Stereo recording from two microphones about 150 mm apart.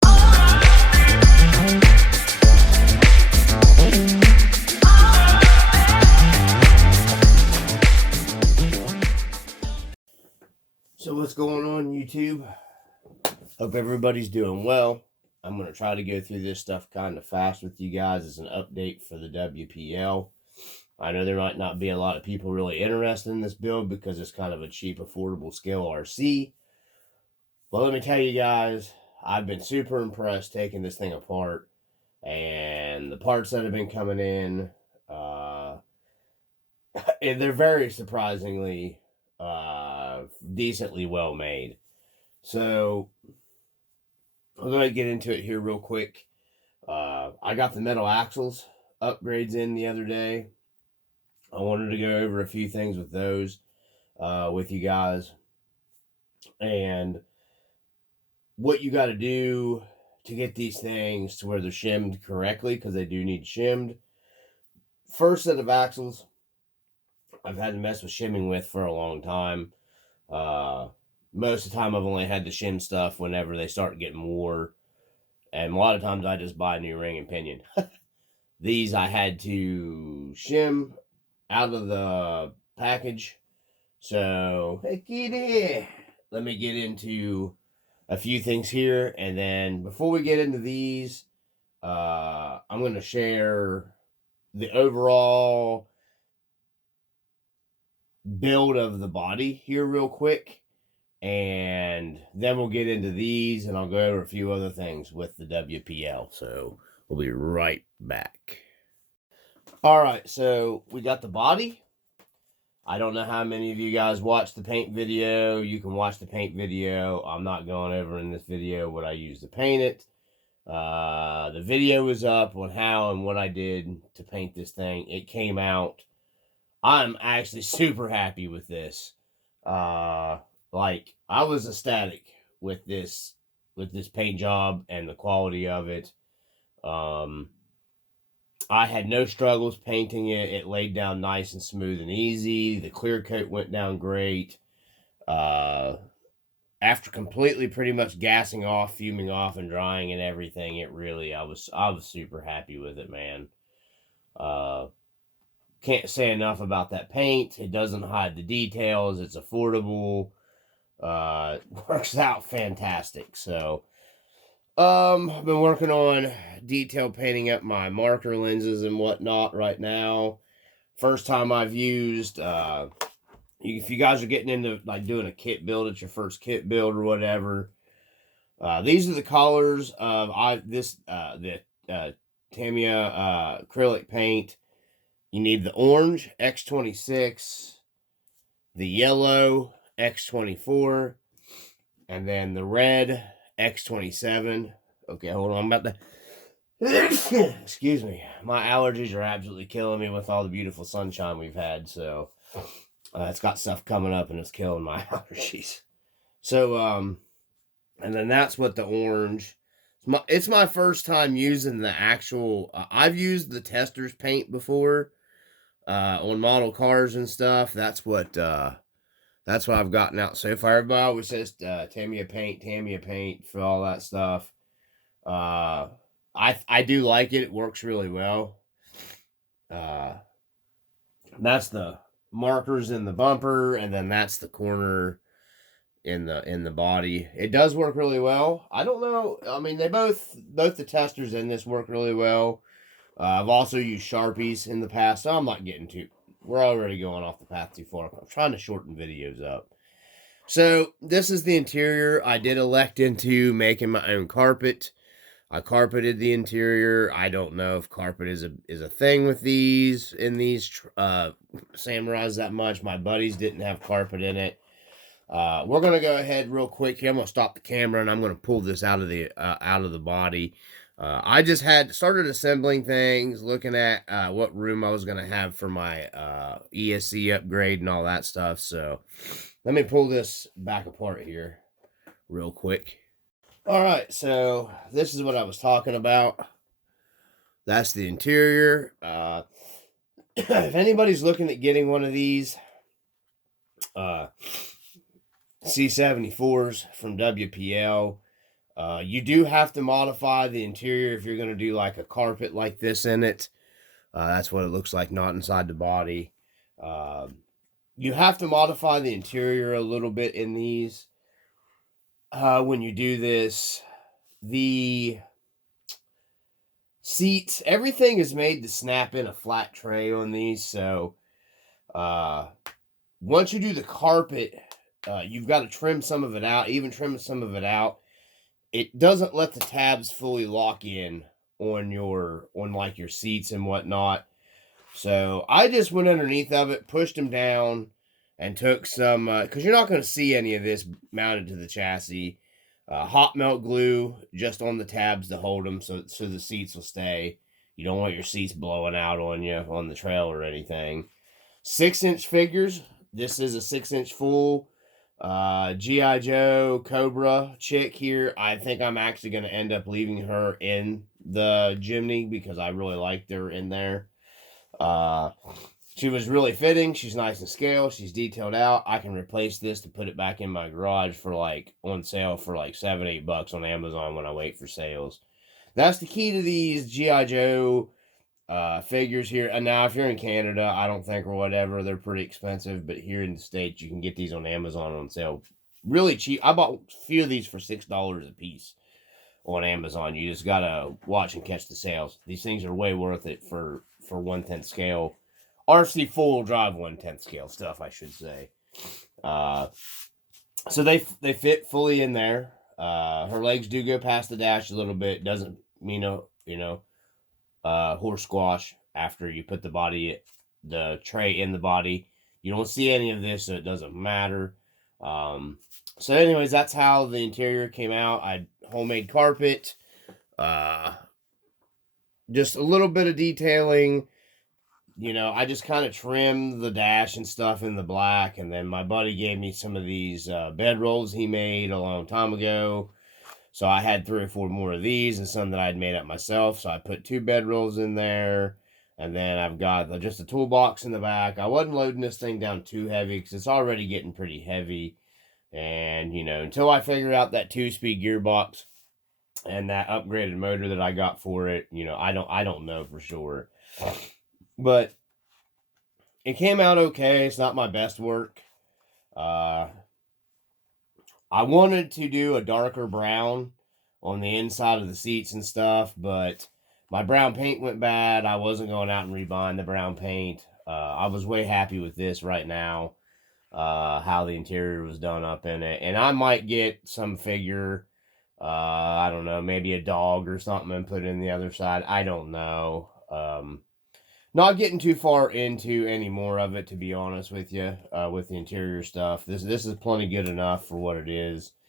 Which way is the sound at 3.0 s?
Centre (ahead or behind).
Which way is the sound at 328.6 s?
60° right (ahead or behind).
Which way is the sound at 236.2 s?
90° right.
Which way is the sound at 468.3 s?
45° right (ahead or behind).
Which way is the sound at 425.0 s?
40° right (ahead or behind).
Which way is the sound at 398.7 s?
40° right (ahead or behind).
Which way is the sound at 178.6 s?
45° right (ahead or behind).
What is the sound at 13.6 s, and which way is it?
Speech, 55° right (ahead or behind).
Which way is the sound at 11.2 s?
30° right (ahead or behind).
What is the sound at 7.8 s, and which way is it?
Music, centre (ahead or behind).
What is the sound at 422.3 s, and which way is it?
Speech, 60° right (ahead or behind).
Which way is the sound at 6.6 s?
Centre (ahead or behind).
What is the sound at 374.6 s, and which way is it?
Speech, 40° right (ahead or behind).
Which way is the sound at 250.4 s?
70° right (ahead or behind).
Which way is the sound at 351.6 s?
50° right (ahead or behind).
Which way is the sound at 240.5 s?
55° right (ahead or behind).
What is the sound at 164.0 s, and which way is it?
Speech, 45° right (ahead or behind).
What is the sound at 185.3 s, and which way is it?
Speech, 65° right (ahead or behind).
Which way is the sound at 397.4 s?
20° right (ahead or behind).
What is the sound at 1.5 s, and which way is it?
Music, 10° right (ahead or behind).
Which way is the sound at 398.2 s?
25° right (ahead or behind).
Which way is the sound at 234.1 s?
90° right.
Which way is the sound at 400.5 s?
40° right (ahead or behind).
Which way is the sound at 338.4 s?
75° right (ahead or behind).